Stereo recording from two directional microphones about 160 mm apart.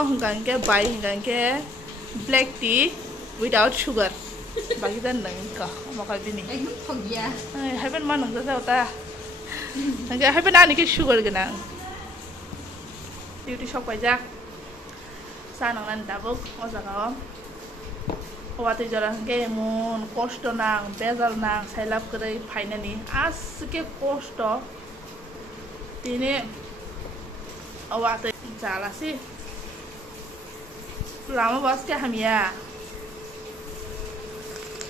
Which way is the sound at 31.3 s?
5° right (ahead or behind).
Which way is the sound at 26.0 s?
5° right (ahead or behind).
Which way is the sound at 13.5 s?
5° right (ahead or behind).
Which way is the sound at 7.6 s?
5° right (ahead or behind).